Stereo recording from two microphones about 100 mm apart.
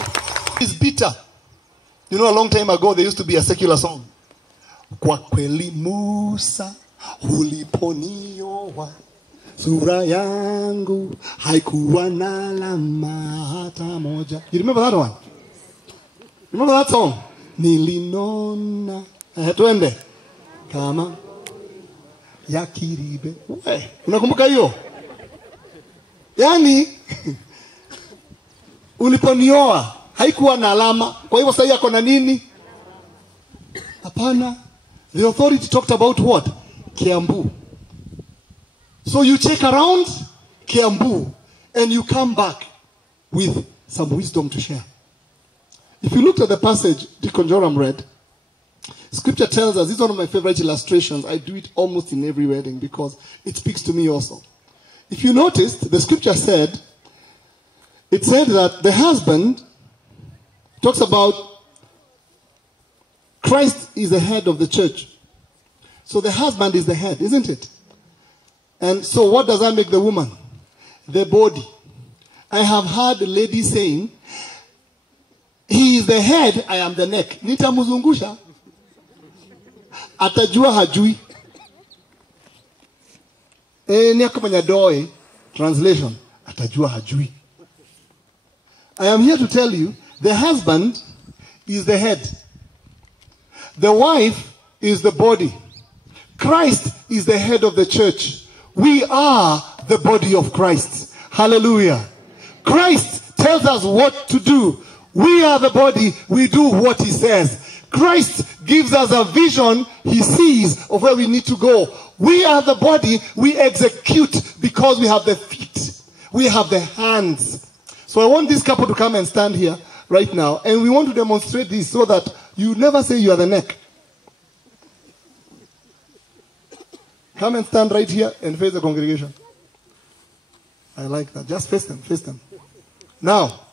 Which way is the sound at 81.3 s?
50° left (ahead or behind).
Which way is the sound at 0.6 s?
40° right (ahead or behind).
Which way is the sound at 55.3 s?
45° left (ahead or behind).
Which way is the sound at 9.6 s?
15° left (ahead or behind).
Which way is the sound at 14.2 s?
45° left (ahead or behind).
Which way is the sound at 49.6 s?
35° left (ahead or behind).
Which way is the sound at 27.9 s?
50° left (ahead or behind).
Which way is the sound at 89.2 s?
40° left (ahead or behind).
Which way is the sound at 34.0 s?
35° left (ahead or behind).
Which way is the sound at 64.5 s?
30° left (ahead or behind).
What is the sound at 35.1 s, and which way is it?
Speech, 35° left (ahead or behind).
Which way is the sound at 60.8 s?
35° left (ahead or behind).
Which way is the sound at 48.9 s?
35° left (ahead or behind).